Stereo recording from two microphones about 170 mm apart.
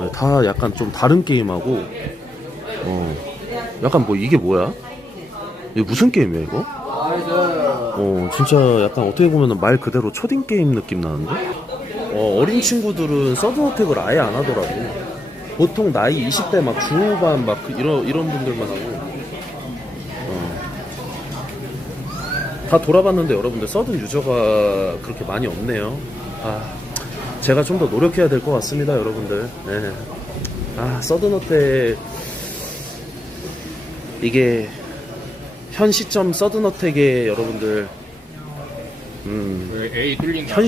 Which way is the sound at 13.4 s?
10° left (ahead or behind).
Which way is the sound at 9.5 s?
15° left (ahead or behind).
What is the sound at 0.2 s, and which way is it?
Speech, 20° left (ahead or behind).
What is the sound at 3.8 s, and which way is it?
Speech, 10° right (ahead or behind).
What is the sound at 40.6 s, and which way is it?
Speech, 5° right (ahead or behind).